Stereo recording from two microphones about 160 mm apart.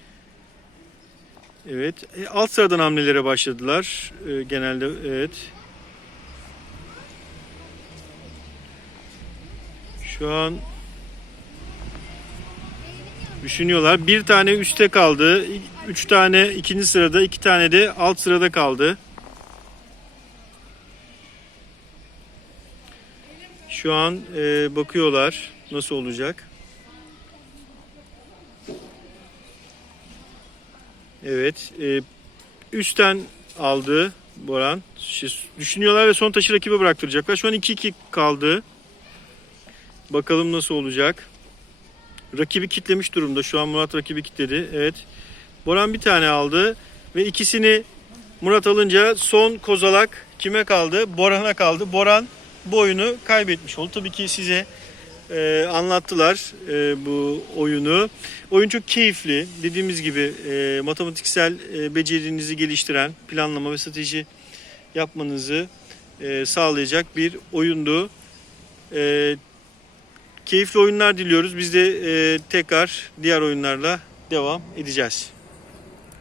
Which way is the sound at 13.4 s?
10° right (ahead or behind).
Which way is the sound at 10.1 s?
10° right (ahead or behind).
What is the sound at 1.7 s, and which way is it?
Speech, 10° right (ahead or behind).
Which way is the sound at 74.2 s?
Centre (ahead or behind).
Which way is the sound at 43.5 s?
10° right (ahead or behind).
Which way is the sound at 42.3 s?
10° right (ahead or behind).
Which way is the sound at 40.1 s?
10° right (ahead or behind).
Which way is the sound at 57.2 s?
10° right (ahead or behind).